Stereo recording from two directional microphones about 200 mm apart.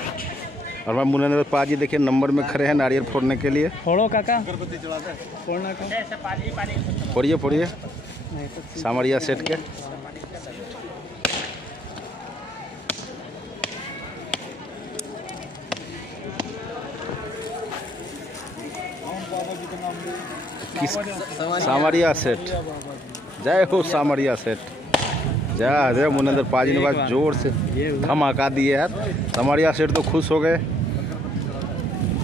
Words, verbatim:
और मैं मुनंदर पाजी देखिए नंबर में खड़े हैं नारियल फोड़ने के लिए। फोड़ो काका, फोड़ना का फोड़िए फोड़िए सामरिया सेट के। किस सामरिया सेट, जय हो सामरिया सेट, जय जय मुनंदर पाजी ने बात जोर से धमाका दिए यार। सामरिया सेट तो खुश हो गए।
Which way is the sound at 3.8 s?
40° left (ahead or behind).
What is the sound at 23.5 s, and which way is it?
Speech, centre (ahead or behind).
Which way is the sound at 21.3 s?
25° left (ahead or behind).